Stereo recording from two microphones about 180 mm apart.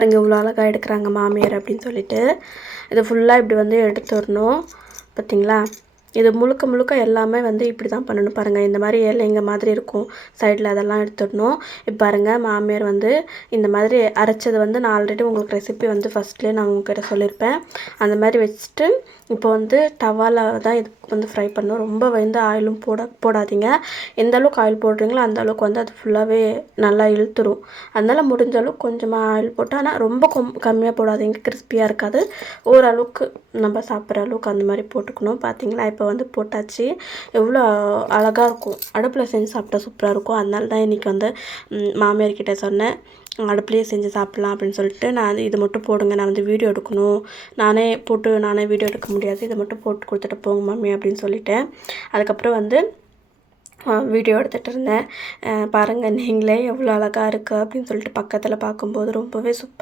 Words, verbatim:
இங்கே இவ்வளோ அழகாக எடுக்கிறாங்க மாமியார் அப்படின்னு சொல்லிட்டு இதை ஃபுல்லாக இப்படி வந்து எடுத்துடணும். பார்த்திங்களா, இது முழுக்க முழுக்க எல்லாமே வந்து இப்படி தான் பண்ணணும். பாருங்கள், இந்த மாதிரி இலைங்க மாதிரி இருக்கும் சைடில், அதெல்லாம் எடுத்துடணும். இப்போ பாருங்கள், மாமியார் வந்து இந்த மாதிரி அரைச்சது வந்து நான் ஆல்ரெடி உங்களுக்கு ரெசிபி வந்து ஃபஸ்ட்லேயே நான் உங்கள்கிட்ட சொல்லியிருப்பேன். அந்த மாதிரி வச்சுட்டு இப்போ வந்து டவாவில் தான் இது வந்து ஃப்ரை பண்ணணும். ரொம்ப வந்து ஆயிலும் போட போடாதீங்க. எந்த அளவுக்கு ஆயில் போடுறீங்களோ அந்த அளவுக்கு வந்து அது ஃபுல்லாகவே நல்லா இழுத்துரும். அதனால் முடிஞ்ச அளவுக்கு கொஞ்சமாக ஆயில் போட்டு, ஆனால் ரொம்ப கம் கம்மியாக போடாதீங்க, கிறிஸ்பியாக இருக்காது. ஓரளவுக்கு நம்ம சாப்பிட்ற அளவுக்கு அந்த மாதிரி போட்டுக்கணும். பார்த்தீங்களா, இப்போ வந்து போட்டாச்சு. எவ்வளோ அழகாக இருக்கும், அடுப்பில் செஞ்சு சாப்பிட்டா சூப்பராக இருக்கும். அதனால தான் இன்றைக்கி வந்து மாமியார்கிட்ட சொன்னேன், அடுப்புலேயே செஞ்சு சாப்பிட்லாம் அப்படின்னு சொல்லிட்டு. நான் இது மட்டும் போடுங்க, நான் வந்து வீடியோ எடுக்கணும், நானே போட்டு நானே வீடியோ எடுக்க முடியாது, இதை மட்டும் போட்டு கொடுத்துட்டு போங்க மாமி அப்படின்னு சொல்லிட்டேன். அதுக்கப்புறம் வந்து வீடியோ எடுத்துகிட்டு இருந்தேன். பாருங்கள் நீங்களே எவ்வளோ அழகாக இருக்குது அப்படின்னு சொல்லிட்டு பக்கத்தில் பார்க்கும்போது ரொம்பவே சூப்பர்.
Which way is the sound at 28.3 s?
10° left (ahead or behind).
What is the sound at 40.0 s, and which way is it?
Speech, 5° left (ahead or behind).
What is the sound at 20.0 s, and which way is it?
Speech, 5° left (ahead or behind).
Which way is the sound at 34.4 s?
Centre (ahead or behind).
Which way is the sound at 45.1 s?
Centre (ahead or behind).